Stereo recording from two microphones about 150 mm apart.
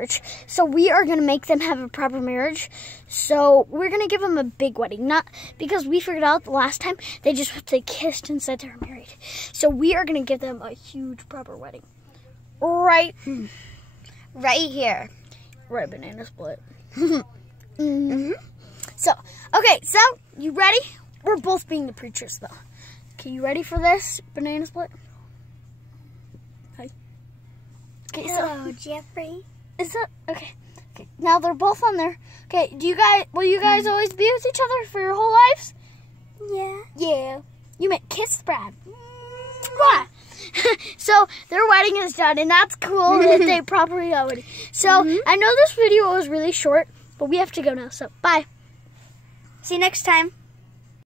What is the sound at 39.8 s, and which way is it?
Speech, centre (ahead or behind).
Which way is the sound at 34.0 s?
20° left (ahead or behind).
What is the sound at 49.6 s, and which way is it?
A woman's voice, 10° right (ahead or behind).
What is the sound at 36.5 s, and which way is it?
Speech, 25° left (ahead or behind).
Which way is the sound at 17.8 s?
20° left (ahead or behind).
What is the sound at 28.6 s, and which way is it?
A child's voice, 5° right (ahead or behind).